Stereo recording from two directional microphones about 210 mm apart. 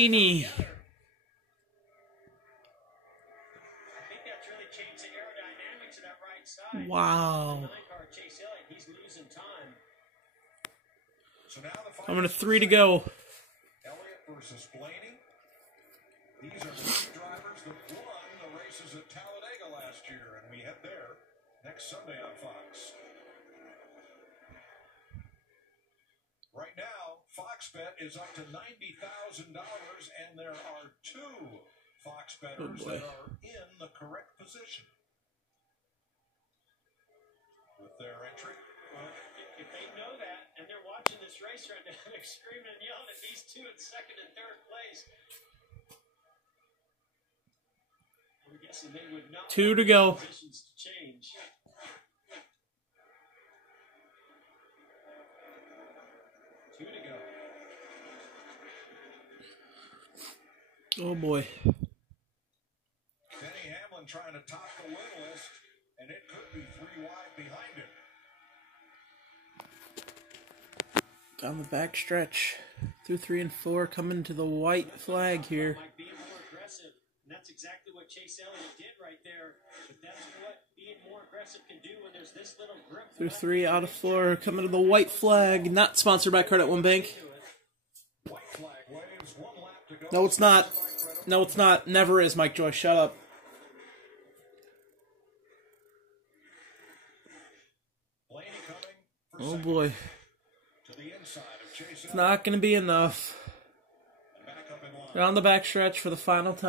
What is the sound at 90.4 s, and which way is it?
Speech, 40° right (ahead or behind).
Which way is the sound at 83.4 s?
40° right (ahead or behind).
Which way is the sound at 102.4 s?
40° right (ahead or behind).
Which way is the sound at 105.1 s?
40° right (ahead or behind).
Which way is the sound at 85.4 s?
35° right (ahead or behind).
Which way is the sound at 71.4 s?
35° right (ahead or behind).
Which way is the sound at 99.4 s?
40° right (ahead or behind).